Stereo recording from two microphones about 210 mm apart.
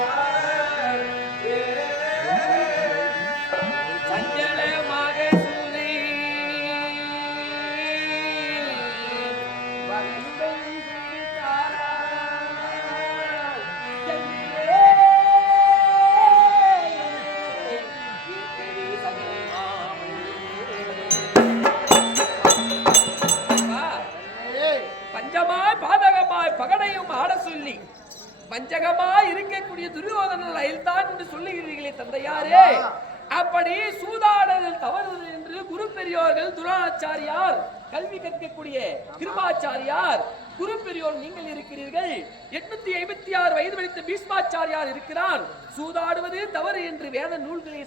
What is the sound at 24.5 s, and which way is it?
Music, 20° right (ahead or behind).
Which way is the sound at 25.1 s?
5° right (ahead or behind).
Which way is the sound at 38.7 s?
10° right (ahead or behind).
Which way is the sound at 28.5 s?
Centre (ahead or behind).